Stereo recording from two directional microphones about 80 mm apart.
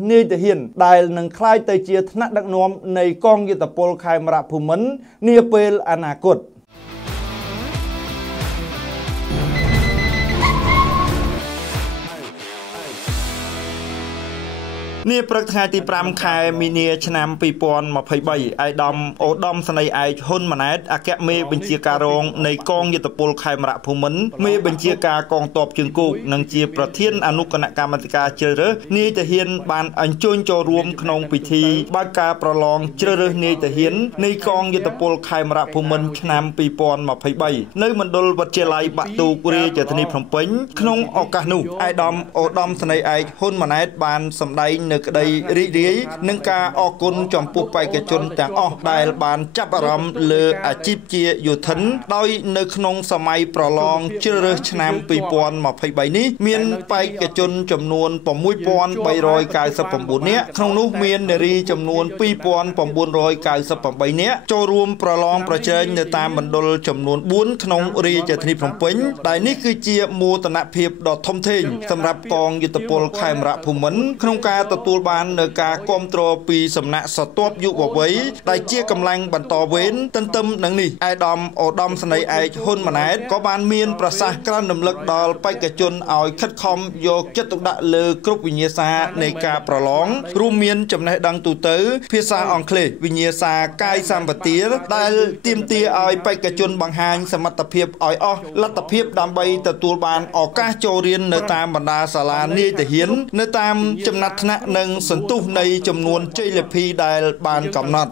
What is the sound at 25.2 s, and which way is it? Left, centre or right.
A man's voice, centre.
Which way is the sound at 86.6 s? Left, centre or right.
Left.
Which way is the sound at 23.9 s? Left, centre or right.
Centre.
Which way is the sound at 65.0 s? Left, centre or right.
Left.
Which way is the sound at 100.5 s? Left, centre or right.
Left.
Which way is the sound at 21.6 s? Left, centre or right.
Left.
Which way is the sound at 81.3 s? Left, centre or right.
Left.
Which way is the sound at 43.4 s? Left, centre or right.
Left.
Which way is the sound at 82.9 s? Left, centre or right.
Left.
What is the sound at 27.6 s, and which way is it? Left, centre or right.
A man's voice, left.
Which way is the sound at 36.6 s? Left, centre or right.
Centre.